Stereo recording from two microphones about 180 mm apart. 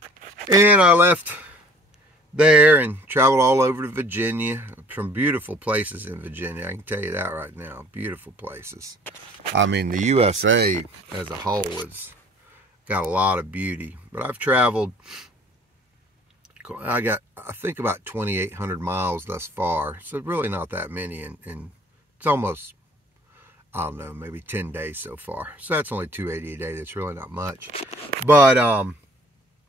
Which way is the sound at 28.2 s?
10° right (ahead or behind).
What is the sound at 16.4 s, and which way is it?
Speech, 5° right (ahead or behind).